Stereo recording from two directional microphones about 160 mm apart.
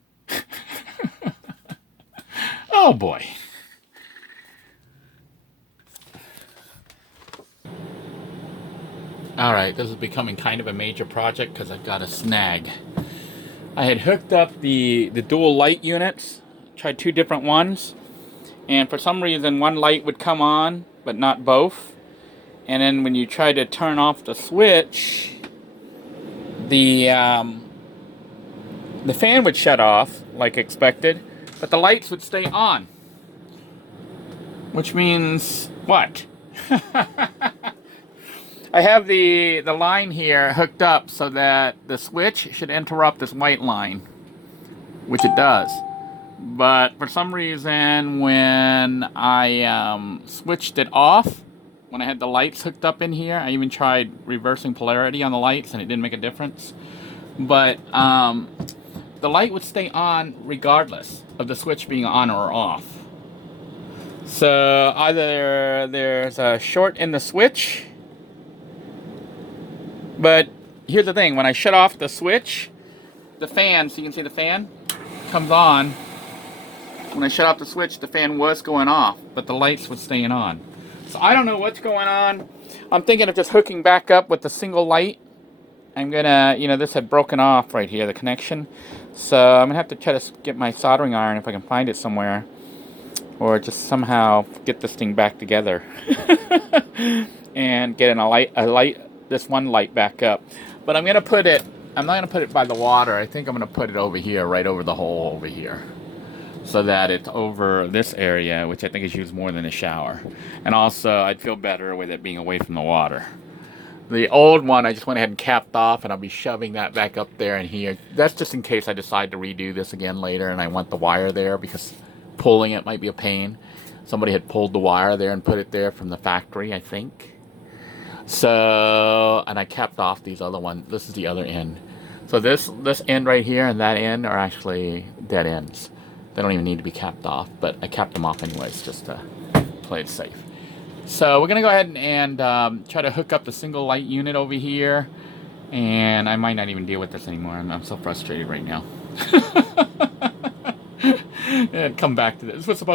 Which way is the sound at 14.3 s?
65° left (ahead or behind).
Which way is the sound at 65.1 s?
25° left (ahead or behind).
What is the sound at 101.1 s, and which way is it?
Speech, 20° left (ahead or behind).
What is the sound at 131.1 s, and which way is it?
Speech, 35° left (ahead or behind).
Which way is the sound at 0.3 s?
55° left (ahead or behind).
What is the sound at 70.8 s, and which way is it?
Speech, 25° left (ahead or behind).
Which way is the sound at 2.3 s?
55° left (ahead or behind).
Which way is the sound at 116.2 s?
15° right (ahead or behind).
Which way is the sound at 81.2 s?
50° left (ahead or behind).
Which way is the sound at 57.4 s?
35° left (ahead or behind).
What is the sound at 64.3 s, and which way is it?
Speech, 45° left (ahead or behind).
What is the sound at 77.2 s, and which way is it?
Speech, 25° left (ahead or behind).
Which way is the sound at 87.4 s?
10° left (ahead or behind).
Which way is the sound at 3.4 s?
25° left (ahead or behind).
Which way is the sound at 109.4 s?
50° left (ahead or behind).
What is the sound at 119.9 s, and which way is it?
Speech, 20° left (ahead or behind).